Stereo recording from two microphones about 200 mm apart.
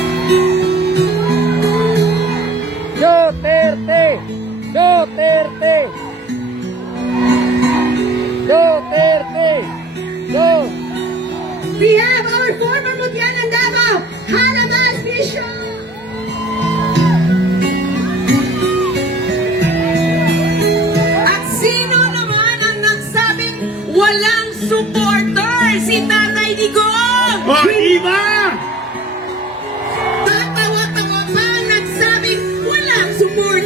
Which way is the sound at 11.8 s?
60° right (ahead or behind).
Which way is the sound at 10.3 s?
20° right (ahead or behind).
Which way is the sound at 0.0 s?
55° right (ahead or behind).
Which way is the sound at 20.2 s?
55° right (ahead or behind).